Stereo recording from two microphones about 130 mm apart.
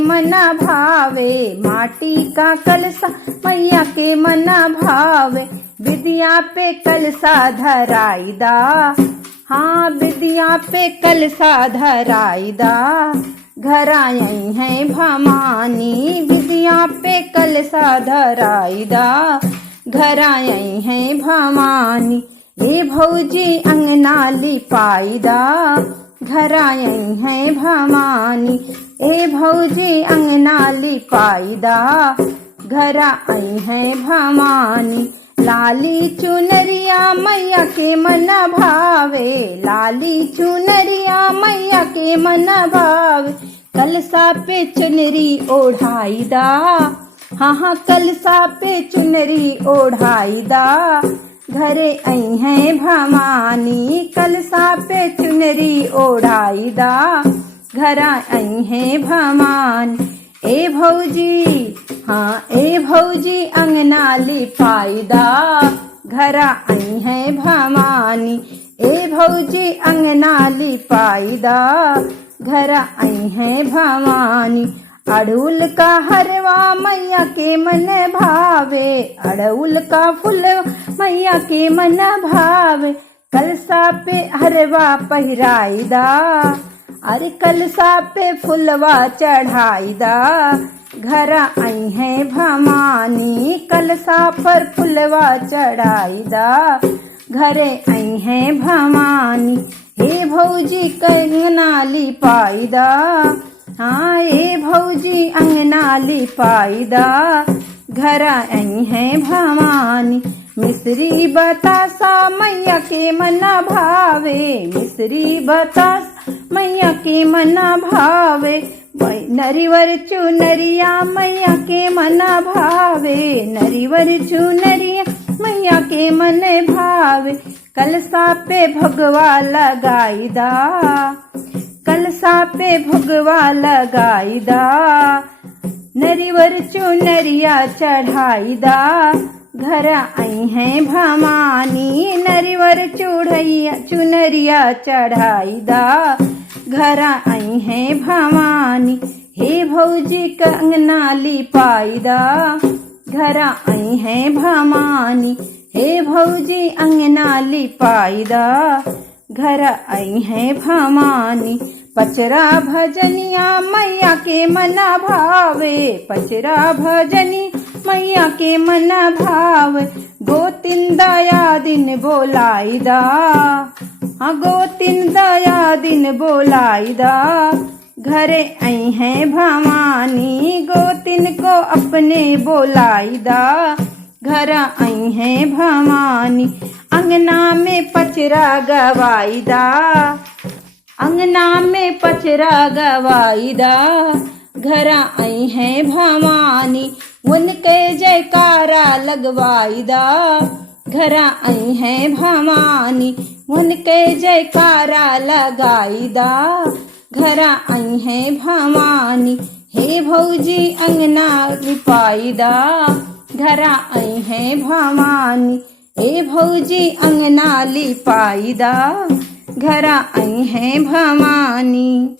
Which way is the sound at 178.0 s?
15° right (ahead or behind).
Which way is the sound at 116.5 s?
20° right (ahead or behind).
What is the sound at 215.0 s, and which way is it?
Music, 20° right (ahead or behind).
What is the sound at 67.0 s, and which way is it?
Music, 30° right (ahead or behind).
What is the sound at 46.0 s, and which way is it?
Speech, 10° right (ahead or behind).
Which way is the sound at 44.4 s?
30° right (ahead or behind).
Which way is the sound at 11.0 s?
45° right (ahead or behind).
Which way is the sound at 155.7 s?
15° right (ahead or behind).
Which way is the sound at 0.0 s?
25° right (ahead or behind).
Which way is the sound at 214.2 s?
35° right (ahead or behind).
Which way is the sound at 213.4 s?
45° right (ahead or behind).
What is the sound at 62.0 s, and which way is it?
Music, 25° right (ahead or behind).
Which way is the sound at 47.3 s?
15° right (ahead or behind).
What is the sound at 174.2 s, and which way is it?
Child singing, 15° right (ahead or behind).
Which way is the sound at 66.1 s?
20° right (ahead or behind).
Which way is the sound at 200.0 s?
40° right (ahead or behind).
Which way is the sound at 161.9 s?
20° right (ahead or behind).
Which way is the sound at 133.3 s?
15° right (ahead or behind).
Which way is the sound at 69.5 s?
25° right (ahead or behind).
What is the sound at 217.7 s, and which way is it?
A woman's voice, centre (ahead or behind).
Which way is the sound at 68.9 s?
30° right (ahead or behind).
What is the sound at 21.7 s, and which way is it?
Music, 15° right (ahead or behind).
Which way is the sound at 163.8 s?
15° right (ahead or behind).